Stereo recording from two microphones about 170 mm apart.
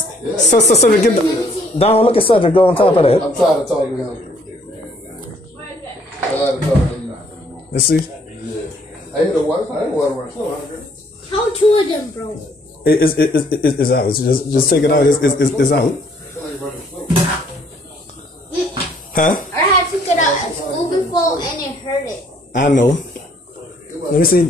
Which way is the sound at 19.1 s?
50° left (ahead or behind).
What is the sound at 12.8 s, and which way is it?
Speech, 60° left (ahead or behind).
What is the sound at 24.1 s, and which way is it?
Speech, 60° left (ahead or behind).